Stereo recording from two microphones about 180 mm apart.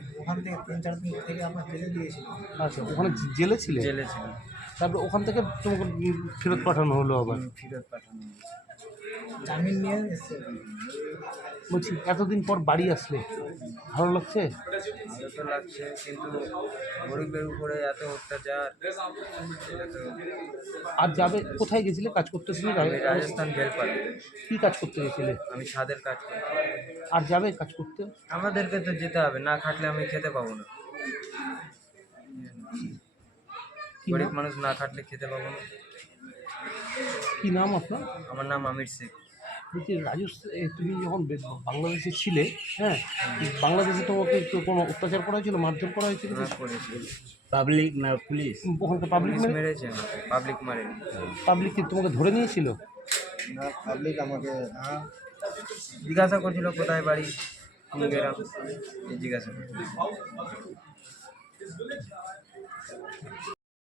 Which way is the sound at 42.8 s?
40° left (ahead or behind).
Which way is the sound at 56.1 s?
5° left (ahead or behind).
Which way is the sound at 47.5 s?
35° right (ahead or behind).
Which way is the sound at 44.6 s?
40° left (ahead or behind).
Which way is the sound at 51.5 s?
55° left (ahead or behind).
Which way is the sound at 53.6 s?
Centre (ahead or behind).